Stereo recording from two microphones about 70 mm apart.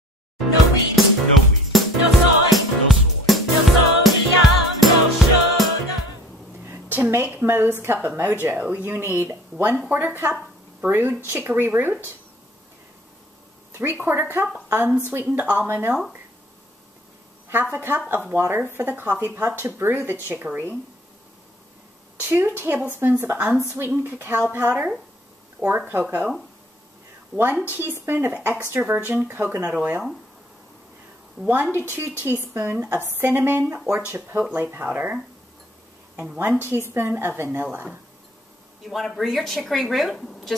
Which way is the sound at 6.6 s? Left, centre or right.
Right.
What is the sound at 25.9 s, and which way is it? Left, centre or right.
Speech, right.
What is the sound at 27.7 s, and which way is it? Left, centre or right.
A woman's voice, right.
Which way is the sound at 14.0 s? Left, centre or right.
Right.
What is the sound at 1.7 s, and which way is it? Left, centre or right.
Music, centre.